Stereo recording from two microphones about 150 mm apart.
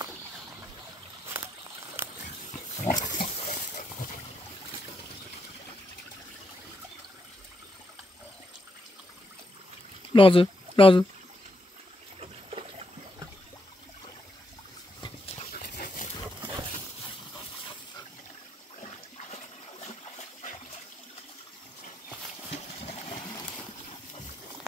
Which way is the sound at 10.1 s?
35° left (ahead or behind).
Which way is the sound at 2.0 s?
15° right (ahead or behind).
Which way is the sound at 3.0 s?
80° left.